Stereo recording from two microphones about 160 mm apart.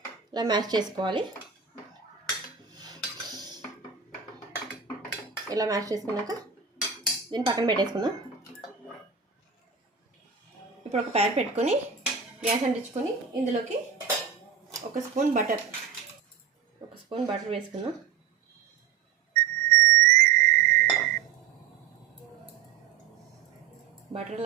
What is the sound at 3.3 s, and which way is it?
Dishes, 25° right (ahead or behind).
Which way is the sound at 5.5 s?
25° right (ahead or behind).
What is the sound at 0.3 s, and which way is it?
Speech, 25° right (ahead or behind).